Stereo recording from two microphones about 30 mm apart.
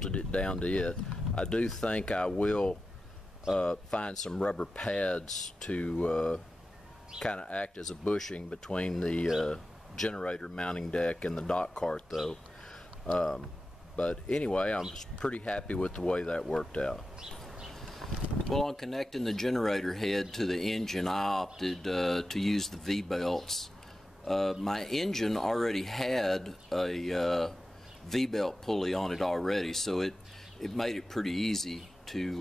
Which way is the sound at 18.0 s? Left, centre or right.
Centre.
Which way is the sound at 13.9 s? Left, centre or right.
Left.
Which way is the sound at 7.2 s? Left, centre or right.
Left.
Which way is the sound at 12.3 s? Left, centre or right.
Centre.